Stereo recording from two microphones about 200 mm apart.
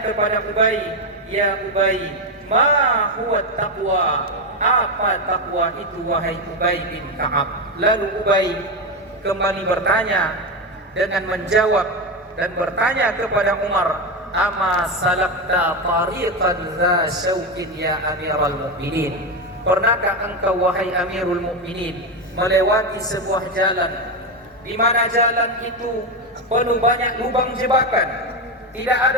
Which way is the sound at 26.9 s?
45° left (ahead or behind).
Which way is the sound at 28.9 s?
5° right (ahead or behind).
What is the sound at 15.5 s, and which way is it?
A man's voice, 10° right (ahead or behind).